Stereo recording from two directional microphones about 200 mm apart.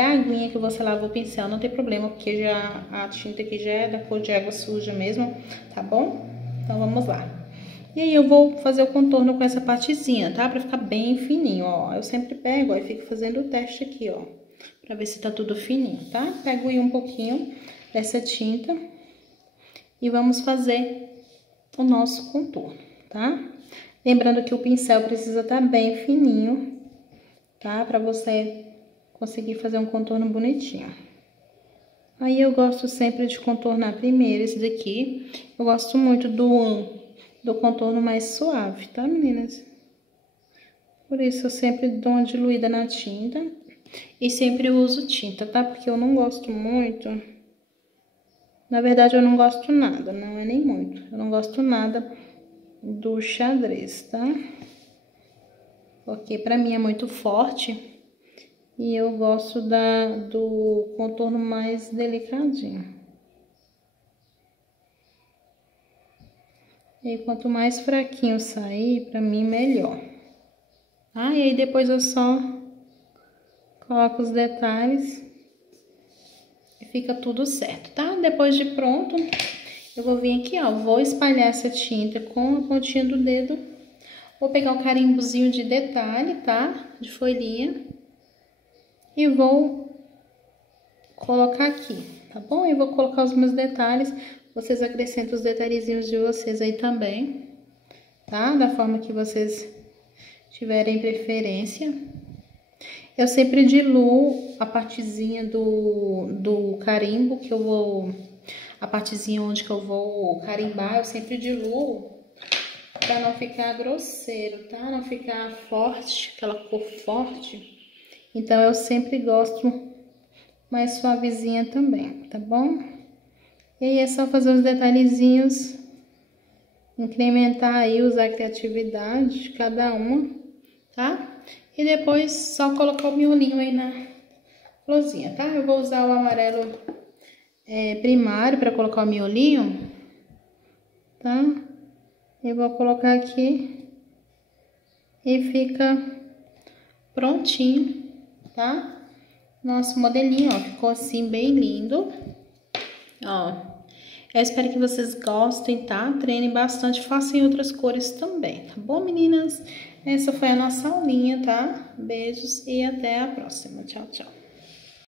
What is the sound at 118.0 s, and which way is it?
A woman's voice, 40° right (ahead or behind).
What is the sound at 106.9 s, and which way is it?
A woman's voice, 40° right (ahead or behind).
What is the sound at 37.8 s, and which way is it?
A woman's voice, 50° right (ahead or behind).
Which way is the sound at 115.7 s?
40° right (ahead or behind).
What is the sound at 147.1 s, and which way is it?
A woman's voice, 35° right (ahead or behind).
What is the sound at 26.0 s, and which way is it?
A woman's voice, 45° right (ahead or behind).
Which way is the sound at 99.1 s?
40° right (ahead or behind).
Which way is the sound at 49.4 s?
40° right (ahead or behind).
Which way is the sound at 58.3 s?
30° right (ahead or behind).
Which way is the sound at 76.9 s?
40° right (ahead or behind).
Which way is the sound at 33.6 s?
45° right (ahead or behind).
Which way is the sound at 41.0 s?
40° right (ahead or behind).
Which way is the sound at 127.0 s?
45° right (ahead or behind).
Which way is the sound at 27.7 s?
55° right (ahead or behind).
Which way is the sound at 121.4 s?
40° right (ahead or behind).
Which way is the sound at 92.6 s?
50° right (ahead or behind).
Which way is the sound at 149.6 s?
50° right (ahead or behind).